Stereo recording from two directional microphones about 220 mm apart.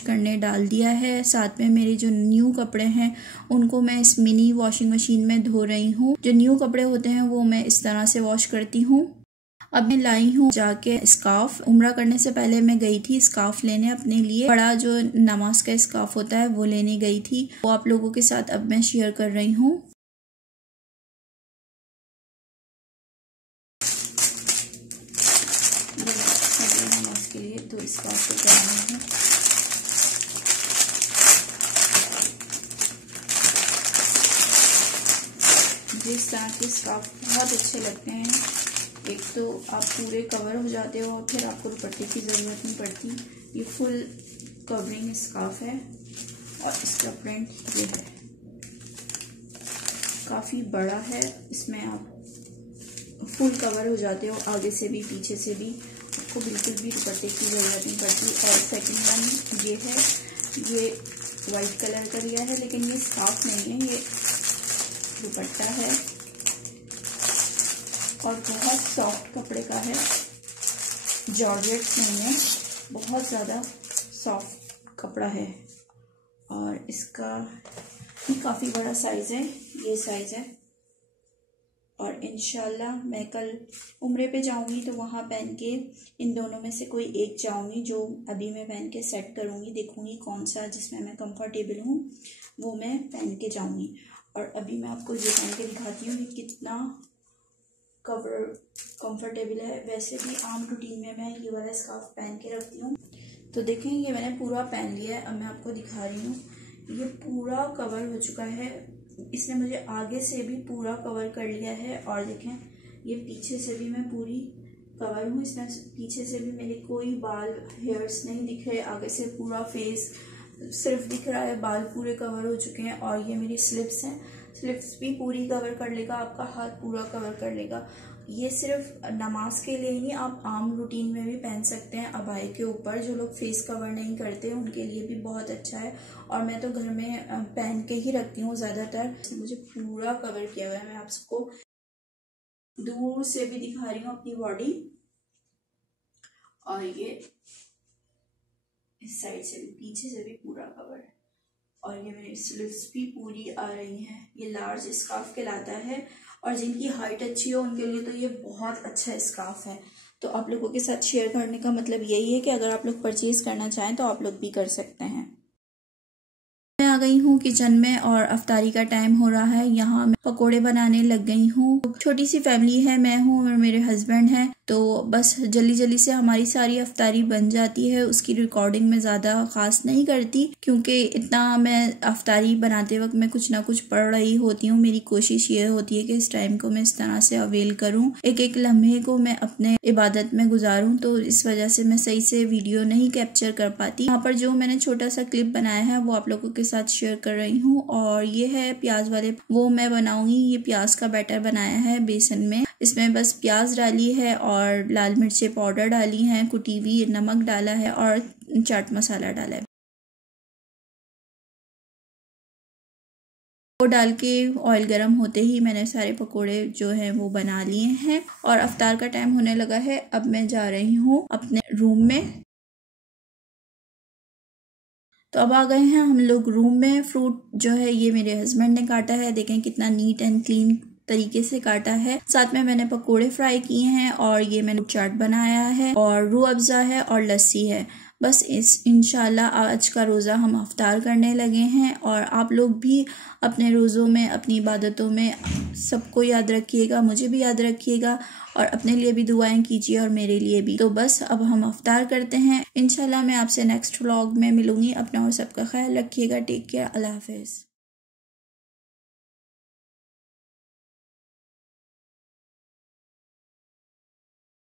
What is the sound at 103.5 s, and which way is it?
A woman's voice, 20° left (ahead or behind).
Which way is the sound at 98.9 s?
35° left (ahead or behind).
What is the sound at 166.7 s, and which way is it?
Speech, 40° right (ahead or behind).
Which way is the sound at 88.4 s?
30° left (ahead or behind).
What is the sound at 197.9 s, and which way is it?
A woman's voice, 40° right (ahead or behind).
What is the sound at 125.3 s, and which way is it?
A woman's voice, 10° left (ahead or behind).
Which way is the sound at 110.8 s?
10° left (ahead or behind).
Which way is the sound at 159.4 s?
15° left (ahead or behind).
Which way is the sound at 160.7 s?
35° left (ahead or behind).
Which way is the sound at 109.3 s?
10° left (ahead or behind).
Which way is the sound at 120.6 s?
10° left (ahead or behind).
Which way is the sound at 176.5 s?
40° right (ahead or behind).